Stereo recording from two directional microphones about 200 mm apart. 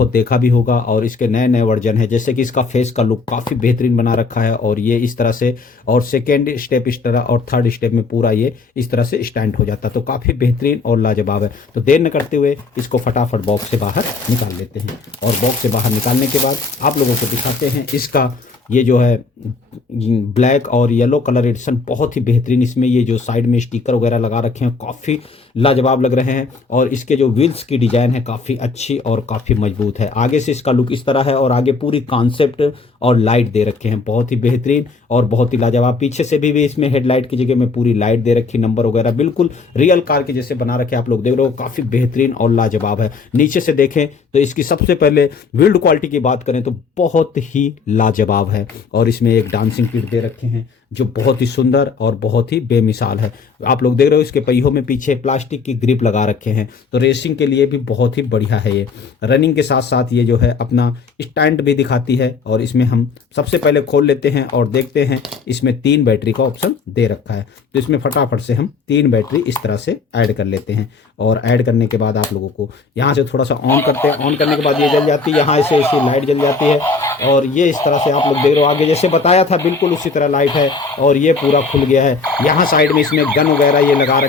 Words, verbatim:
देखा भी होगा और इसके नए नए वर्जन है, जैसे कि इसका फेस का लुक काफ़ी बेहतरीन बना रखा है और ये इस तरह से, और सेकेंड स्टेप इस तरह और थर्ड स्टेप में पूरा ये इस तरह से स्टैंड हो जाता है। तो काफ़ी बेहतरीन और लाजवाब है। तो देर न करते हुए इसको फटाफट बॉक्स से बाहर निकाल लेते हैं और बॉक्स से बाहर निकालने के बाद आप लोगों को दिखाते हैं इसका ये जो है ब्लैक और येलो कलर एडिशन बहुत ही बेहतरीन। इसमें ये जो साइड में स्टिकर वगैरह लगा रखे हैं काफ़ी लाजवाब लग रहे हैं और इसके जो व्हील्स की डिज़ाइन है काफ़ी अच्छी और काफ़ी मजबूत है। आगे से इसका लुक इस तरह है और आगे पूरी कॉन्सेप्ट और लाइट दे रखे हैं, बहुत ही बेहतरीन और बहुत ही लाजवाब। पीछे से भी, भी इसमें हेडलाइट की जगह में पूरी लाइट दे रखी, नंबर वगैरह बिल्कुल रियल कार के जैसे बना रखे। आप लोग देख रहे हो काफ़ी बेहतरीन और लाजवाब है। नीचे से देखें तो इसकी सबसे पहले बिल्ड क्वालिटी की बात करें तो बहुत ही लाजवाब है और इसमें एक डांसिंग किट दे रखे हैं जो बहुत ही सुंदर और बहुत ही बेमिसाल है। आप लोग देख रहे हो इसके पहियों में पीछे प्लास्टिक की ग्रिप लगा रखे हैं, तो रेसिंग के लिए भी बहुत ही बढ़िया है। ये रनिंग के साथ साथ ये जो है अपना स्टैंड भी दिखाती है और इसमें हम सबसे पहले खोल लेते हैं और देखते हैं इसमें तीन बैटरी का ऑप्शन दे रखा है। तो इसमें फटाफट से हम तीन बैटरी इस तरह से ऐड कर लेते हैं और ऐड करने के बाद आप लोगों को यहाँ से थोड़ा सा ऑन करते हैं। ऑन करने के बाद ये जल जाती है, यहाँ से ऐसी लाइट जल जाती है और ये इस तरह से आप लोग देख रहे हो आगे जैसे बताया था बिल्कुल उसी तरह लाइट है और ये पूरा खुल गया है। यहाँ साइड में इसमें गन वगैरह ये लगा रखे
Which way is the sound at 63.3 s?
60° left (ahead or behind).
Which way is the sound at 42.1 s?
40° left (ahead or behind).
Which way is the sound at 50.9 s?
60° left (ahead or behind).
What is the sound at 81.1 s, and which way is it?
Speech, 40° left (ahead or behind).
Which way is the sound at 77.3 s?
40° left (ahead or behind).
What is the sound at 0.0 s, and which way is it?
Speech, 45° left (ahead or behind).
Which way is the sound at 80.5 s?
20° left (ahead or behind).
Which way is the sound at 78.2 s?
20° left (ahead or behind).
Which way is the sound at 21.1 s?
40° left (ahead or behind).